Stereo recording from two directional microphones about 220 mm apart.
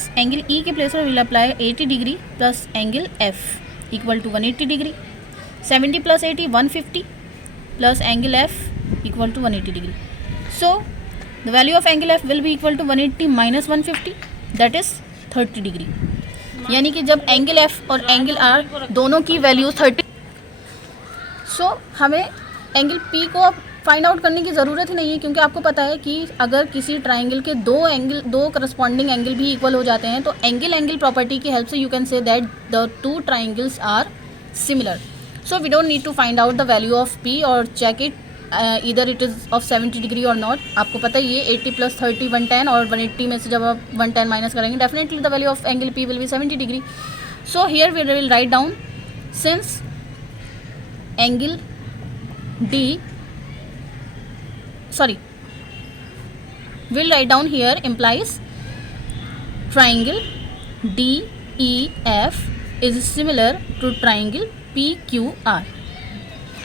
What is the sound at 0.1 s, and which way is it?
A woman's voice, 35° right (ahead or behind).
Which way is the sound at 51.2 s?
20° right (ahead or behind).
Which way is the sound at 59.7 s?
20° right (ahead or behind).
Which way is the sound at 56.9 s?
25° right (ahead or behind).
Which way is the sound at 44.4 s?
20° right (ahead or behind).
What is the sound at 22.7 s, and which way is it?
A woman's voice, 20° right (ahead or behind).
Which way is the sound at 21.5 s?
20° right (ahead or behind).